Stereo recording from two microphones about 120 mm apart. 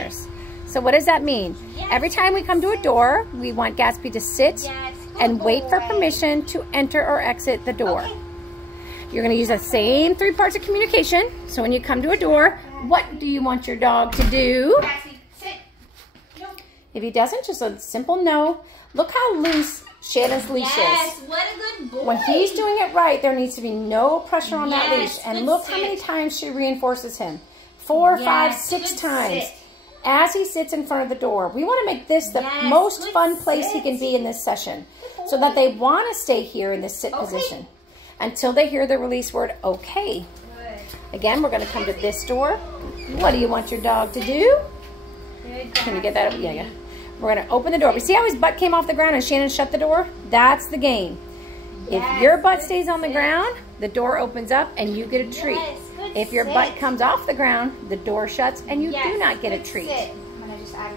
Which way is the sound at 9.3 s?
25° left (ahead or behind).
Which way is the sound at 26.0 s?
30° left (ahead or behind).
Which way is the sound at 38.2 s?
25° left (ahead or behind).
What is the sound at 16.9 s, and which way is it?
A woman's voice, 25° left (ahead or behind).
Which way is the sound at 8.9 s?
15° left (ahead or behind).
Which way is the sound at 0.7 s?
15° left (ahead or behind).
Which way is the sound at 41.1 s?
25° left (ahead or behind).